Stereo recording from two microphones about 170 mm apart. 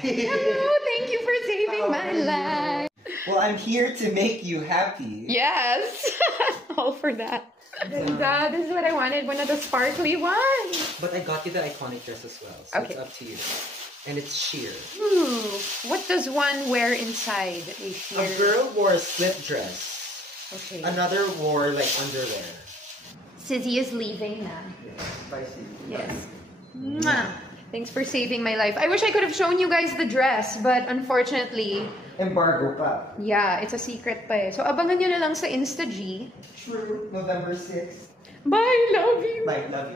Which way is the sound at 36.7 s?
55° left (ahead or behind).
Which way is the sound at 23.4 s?
Centre (ahead or behind).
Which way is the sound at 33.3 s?
5° left (ahead or behind).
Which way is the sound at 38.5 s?
5° left (ahead or behind).